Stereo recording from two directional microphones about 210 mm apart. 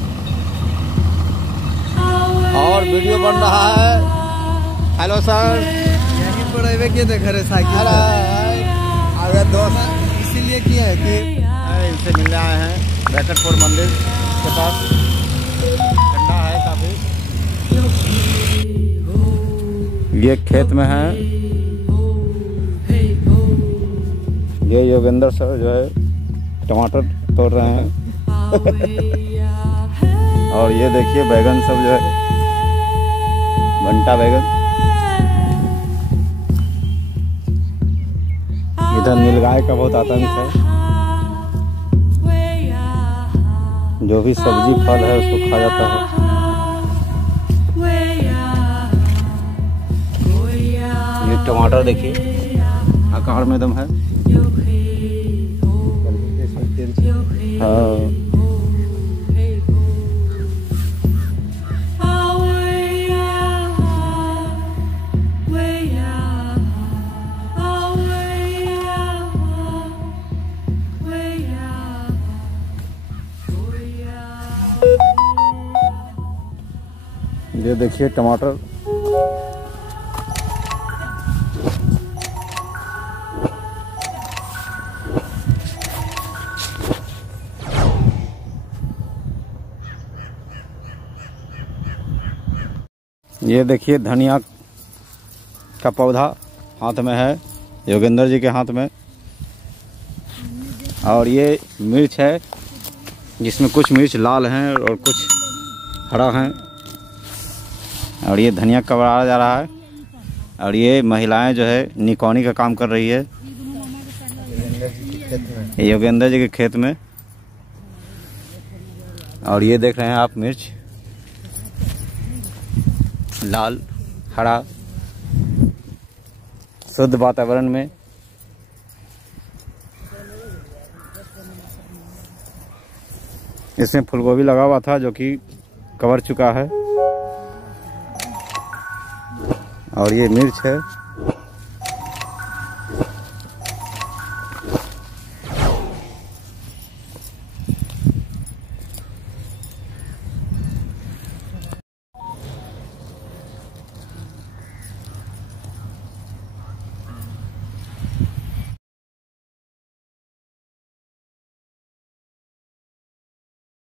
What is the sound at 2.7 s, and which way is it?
Speech, 25° right (ahead or behind).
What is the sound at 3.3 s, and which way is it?
Music, 20° right (ahead or behind).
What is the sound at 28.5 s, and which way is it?
Music, 45° left (ahead or behind).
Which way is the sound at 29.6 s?
Centre (ahead or behind).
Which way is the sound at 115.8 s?
5° right (ahead or behind).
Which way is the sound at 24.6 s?
25° left (ahead or behind).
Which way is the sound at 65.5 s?
Centre (ahead or behind).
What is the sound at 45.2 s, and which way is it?
Music, centre (ahead or behind).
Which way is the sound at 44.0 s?
30° left (ahead or behind).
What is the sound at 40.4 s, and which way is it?
Music, centre (ahead or behind).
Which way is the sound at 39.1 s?
Centre (ahead or behind).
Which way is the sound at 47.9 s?
Centre (ahead or behind).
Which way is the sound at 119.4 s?
10° right (ahead or behind).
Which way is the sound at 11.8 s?
5° right (ahead or behind).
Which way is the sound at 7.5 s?
20° left (ahead or behind).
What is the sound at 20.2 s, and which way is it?
Speech, 10° left (ahead or behind).